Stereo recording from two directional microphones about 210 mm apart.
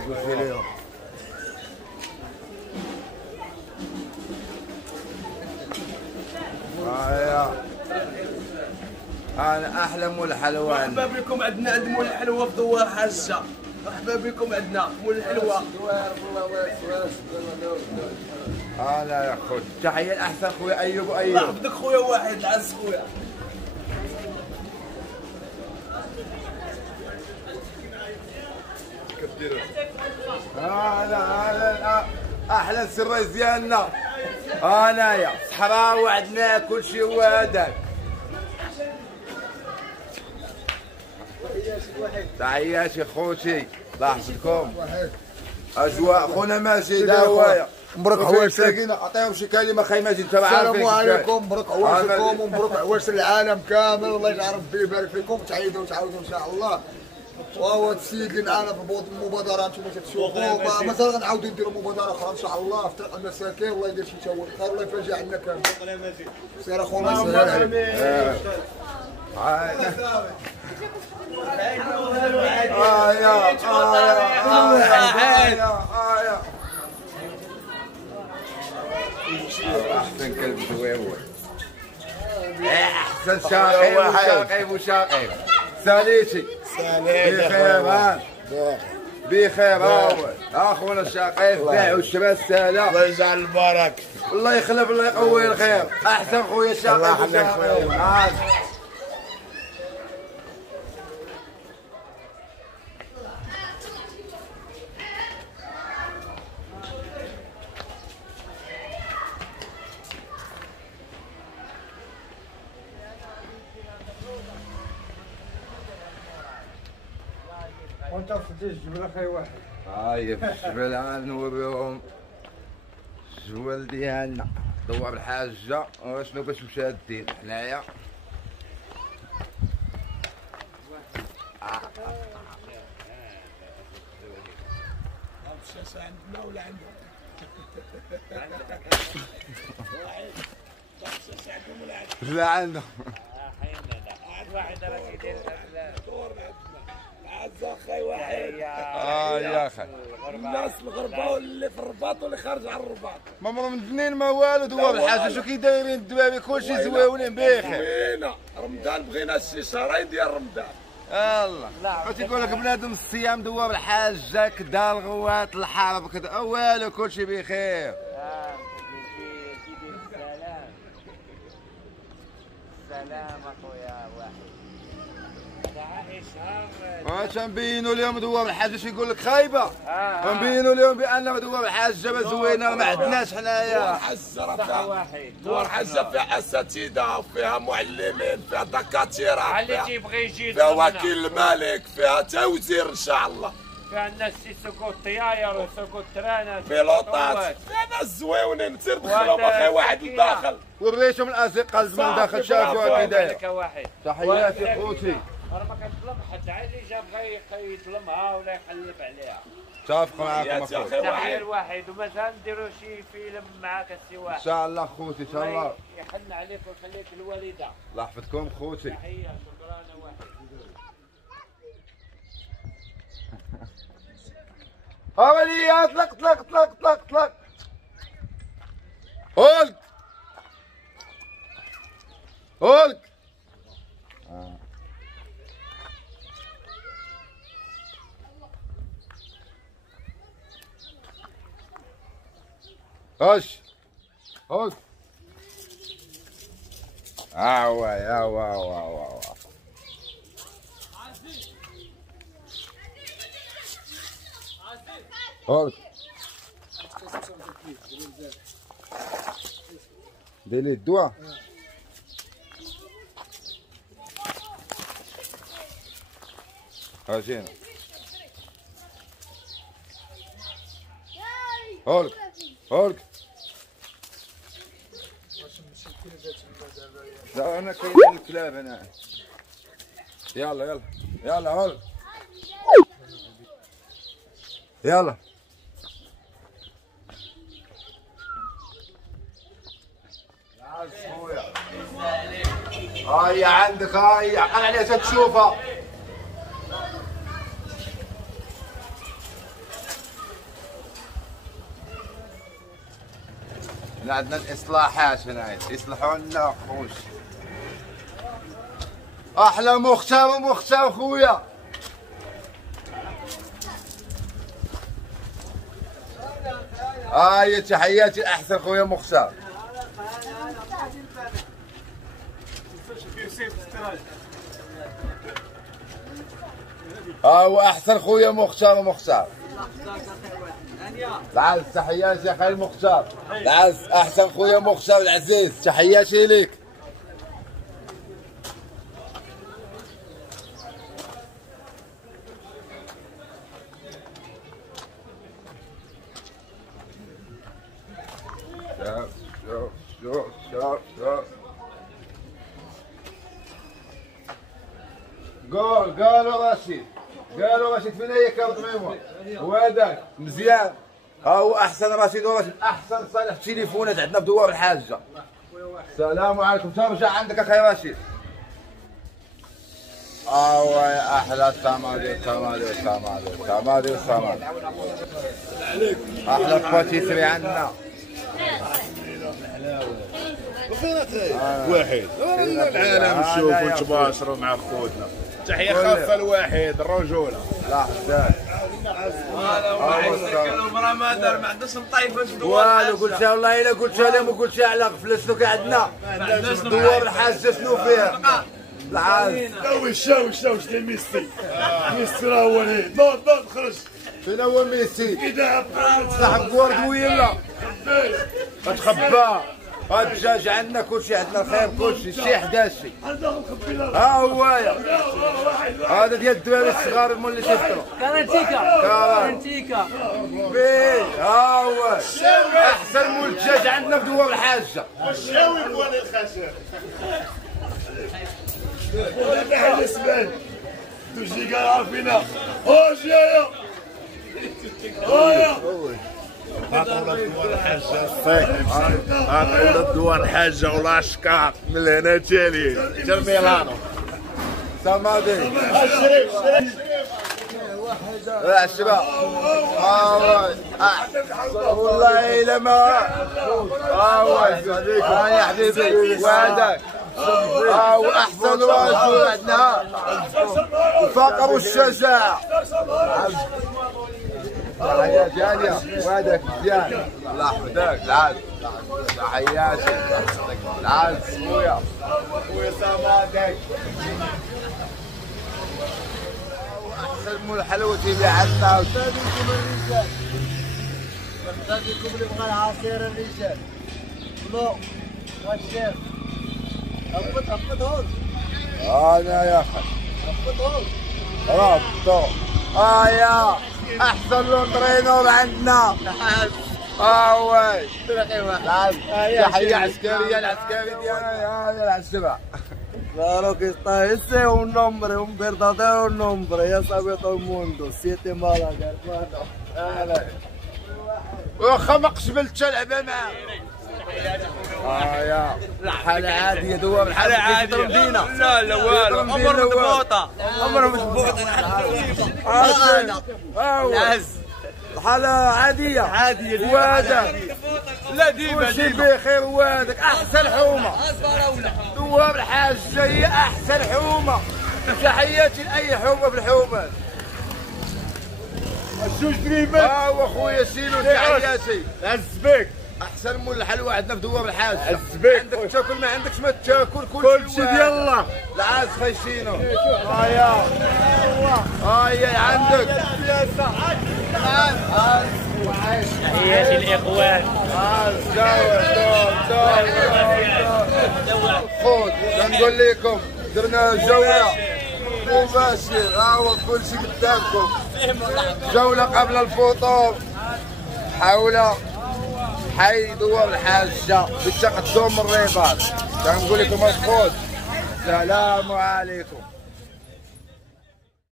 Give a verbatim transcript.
Geliyor. آه أنا أحلى مول الحلوان. مرحبا بكم عندنا عند مول الحلوى في دوار حاجة. مرحبا بكم عندنا مول الحلوى. أنا يا خويا تحية الأحسن خويا أيوب أيوب. الله يحفظك خويا واحد العز خويا. هذا هذا أحلى السرايس ديالنا. انايا صحراء وعدنا كل شيء هو هذاك. تحياتي خوتي الله يحفظكم. اجواء خونا ماجد هوايا مبروك عواشكم. عطيهم شي كلمه خاي ماجد انت عارف. السلام عليكم مبروك عواشكم ومبروك عواش العالم كامل. الله يجعل ربي يبارك فيكم. تعيدوا وتعاودوا ان شاء الله. وهو السيد اللي معنا في المبادره انتم تشوفوا مازال غنعاودوا نديروا مبادره اخرى ان شاء الله في طريق المساكين. الله يدير شي تاول خير. الله يفرج عنا كامل. سير اخونا اه يا اه احسن كلب زويون. احسن شاقي وشاقي وشاقي. ساليتي بخير بخير اخونا الشقيق باع والشباب السهله. الله يجعل البركه. الله يخلف الله يقوي الخير. احسن خويا الشقيق. وانت في الجبل اخي واحد. هاي في الجبل غنوريهم الجوال ديالنا دوار الحاجه وشنو باش مشادين حنايا. الشاشه عندنا ولا عندهم؟ الشاشه عندهم ولا عندهم؟ لا عندهم. واحد واحد راه كيدير عزا اخي واحد. اه يا اخي الناس الغربه واللي في الرباط واللي خارج على الرباط ما مرة من اثنين ما والو. دوار الحاجه شو كي دايرين الدبابي كلشي زواونين بخير. بغينا رمضان بغينا شي شهرين ديال رمضان. الله تيقول لك بنادم الصيام دوار الحاجه كدا الغوات الحرب كدا والو كلشي بخير. سلام اخويا واحد. تنبينوا اليوم دوام الحاج اش يقول لك خايبه. تنبينوا اليوم بان دوام الحاج جبل زوينه ما عندناش حنايا. دوار حزه واحد. دوار حزه فيها اساتذه وفيها معلمين فيها دكاتره. اللي تيبغي يجي فيها وكيل الملك فيها توزير ان شاء الله. فيها الناس يسوقوا الطياير ويسوقوا الترانات بيلوطات فيها ناس زويونين سير دخلوا باقي واحد لداخل وريتهم الازقه من داخل شافوا كي تحياتي خوتي. راه ما كنطلب حد عاد اللي جا بغا يظلمها ولا يحلف عليها. متفق معاكم اخويا. تحيه الواحد ومازال نديروا شي فيلم معاك السي واحد. ان شاء الله خوتي ان شاء الله. يحن عليك ويخليك الوالده. الله يحفظكم خوتي. تحيه شكرا واحد. ها وليا اطلق اطلق اطلق اطلق اطلق. هولك هولك. آه. هش هولك. ها هو يا هو هو هو هولك. دير لي الدواء. اجينا هولك هولك. لا انا كاين الكلاب هنا. يلا يلا يلا هولك يلا. هاي عندك هاي عقل عليها تشوفها. هنا عندنا الاصلاحات، هنا يصلحوا لنا قروش. احلى مختار ومختار خويا. هاي تحياتي الاحسن خويا مختار. ها هو احسن خويا مختار ومختار. العز تحياتي يا خالي مختار. العز احسن خويا مختار العزيز، تحياتي ليك. شوف شوف شوف شوف شوف قول قالوا رشيد، قالوا رشيد فين هي كرت ميمون وهذاك مزيان. ها هو احسن رشيد ورشيد احسن صالح تليفونات عندنا في دوار الحاجه. السلام عليكم. ترجع عندك اخي رشيد. ها هو يا احلى التمادي التمادي التمادي التمادي التمادي. احلى باتيسري عندنا. واحد العالم نشوفوا نتباشروا مع خوتنا. تحية خاصة لواحد الرجولة. لا حسان هذا واحد كانوا رمضان ما عندناش مطيفة في دوار والو. قلتها والله الا قلتها لهم وقلتها على غفلة شنو كان عندنا دوار الحاجة شنو فيها. العاد وش وش وش ميسي ميسي راه هو الهيد. نوض نوض خرج. فين هو ميسي؟ صاحب كواردوي لا تخبى. هذا الدجاج عندنا كلشي، عندنا الخير كلشي، شي حداشي. ها هو هذا ديال الدراري الصغار اللي شفتو كارانتيكا كارانتيكا بيه. ها هو احسن مول الدجاج عندنا في دوار الحاجه. والشاوي بوالي الخشب ولا حل السبان تجي كاع عارفينها. ها جايه هايا هاطولة دوار الحاجة الصيف، هاطولة دوار الحاجة والاشكار من هنا تالي حتى ميلانو. سمادي الشريف لا الشباب والله الا ما ها هو يا حبيبي وهذاك ها هو احسن رجل عندنا الفقر والشجاعة. تحيات جانية وهذاك مزيان. الله يحفظك العز. تحياتي العز خويا خويا سامادك. احسن مول حلوتي اللي عندنا. نحتاجكم الرجال، نحتاجكم اللي بغى العصير الرجال. نو والشيف هبط هبط هون. انا يا اخي هبط هون رابطو. اه يا احسن لوندرينور عندنا. ها هو تحية عسكرية العسكري ديالنا يا العسبة. Claro que está, ese es un nombre, un verdadero nombre, ya sabe todo el mundo, siete Málaga, hermano. واخا ما قبلتش العبها معاه. اه يا الحالة عادية دوار الحالة عادية. لا لا والو عمرهم بوطة عمرهم مش بوطة. العز الحالة عادية عادية وهذا لا ديما كلشي بخير. وهذاك احسن حومة دوار الحاجة هي احسن حومة. تحياتي لاي حومة في الحومات. الجوج دريمات ها هو خويا سيلو. تحياتي الزبيك احسن مول الحلوى عندنا في دوار الحاجة. الزبيك عندك تاكل ما عندكش ما تاكل كلشي ديال الله. العاز خيشينو. هايا هايا عندك تحياتي الاخوان. خذ نقول لكم درنا جولة مباشر. ها هو كلشي قدامكم. جولة قبل الفطور حول حي دوار الحاجة بالتقدم الرباط. كنقول لكم الخوت السلام عليكم.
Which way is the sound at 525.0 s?
10° left (ahead or behind).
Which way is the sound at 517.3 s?
5° right (ahead or behind).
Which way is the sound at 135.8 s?
55° right (ahead or behind).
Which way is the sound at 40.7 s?
30° right (ahead or behind).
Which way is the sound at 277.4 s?
15° left (ahead or behind).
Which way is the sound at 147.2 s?
30° right (ahead or behind).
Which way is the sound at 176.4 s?
50° right (ahead or behind).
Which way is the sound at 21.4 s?
10° right (ahead or behind).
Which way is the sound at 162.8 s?
10° left (ahead or behind).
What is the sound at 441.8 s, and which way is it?
A man's voice, 10° right (ahead or behind).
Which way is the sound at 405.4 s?
50° right (ahead or behind).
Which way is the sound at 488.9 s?
20° right (ahead or behind).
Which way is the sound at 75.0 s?
Centre (ahead or behind).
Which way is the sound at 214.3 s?
5° left (ahead or behind).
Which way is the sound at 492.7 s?
10° right (ahead or behind).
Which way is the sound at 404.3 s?
20° left (ahead or behind).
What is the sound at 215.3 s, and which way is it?
A man's voice, 10° right (ahead or behind).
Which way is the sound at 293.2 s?
Centre (ahead or behind).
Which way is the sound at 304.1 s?
Centre (ahead or behind).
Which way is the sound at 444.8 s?
10° left (ahead or behind).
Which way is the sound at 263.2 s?
20° right (ahead or behind).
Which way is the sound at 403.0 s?
25° right (ahead or behind).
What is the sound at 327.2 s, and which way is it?
A man's voice, 25° left (ahead or behind).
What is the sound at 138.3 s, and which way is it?
Speech, 55° right (ahead or behind).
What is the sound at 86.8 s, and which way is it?
Speech, 35° right (ahead or behind).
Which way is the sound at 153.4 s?
5° left (ahead or behind).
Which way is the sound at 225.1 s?
5° left (ahead or behind).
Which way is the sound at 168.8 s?
10° left (ahead or behind).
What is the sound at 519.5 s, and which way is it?
Speech, 10° left (ahead or behind).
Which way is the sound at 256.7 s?
5° right (ahead or behind).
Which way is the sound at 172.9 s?
15° right (ahead or behind).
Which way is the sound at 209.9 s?
Centre (ahead or behind).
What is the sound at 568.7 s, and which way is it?
Speech, 5° left (ahead or behind).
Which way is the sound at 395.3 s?
10° left (ahead or behind).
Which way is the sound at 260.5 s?
25° left (ahead or behind).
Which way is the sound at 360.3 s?
10° left (ahead or behind).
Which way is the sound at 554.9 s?
20° left (ahead or behind).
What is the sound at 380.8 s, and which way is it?
A man's voice, 35° right (ahead or behind).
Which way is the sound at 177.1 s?
Centre (ahead or behind).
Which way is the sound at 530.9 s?
50° right (ahead or behind).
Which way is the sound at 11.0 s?
5° right (ahead or behind).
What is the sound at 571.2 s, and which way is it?
Speech, 5° left (ahead or behind).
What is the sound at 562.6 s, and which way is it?
Speech, 5° left (ahead or behind).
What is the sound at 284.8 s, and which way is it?
Speech, 10° left (ahead or behind).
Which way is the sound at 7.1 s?
15° left (ahead or behind).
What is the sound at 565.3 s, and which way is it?
Speech, 15° left (ahead or behind).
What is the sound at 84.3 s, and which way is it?
A man's voice, 10° left (ahead or behind).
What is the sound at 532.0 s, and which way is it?
Speech, 10° left (ahead or behind).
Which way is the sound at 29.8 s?
10° right (ahead or behind).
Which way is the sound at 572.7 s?
5° left (ahead or behind).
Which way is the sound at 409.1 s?
10° left (ahead or behind).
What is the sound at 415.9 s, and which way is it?
A man's voice, 10° left (ahead or behind).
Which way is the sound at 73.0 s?
15° left (ahead or behind).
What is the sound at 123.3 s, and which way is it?
Speech, 5° left (ahead or behind).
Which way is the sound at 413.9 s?
10° left (ahead or behind).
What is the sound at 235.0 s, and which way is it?
Run, 50° left (ahead or behind).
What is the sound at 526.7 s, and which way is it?
Speech, 10° left (ahead or behind).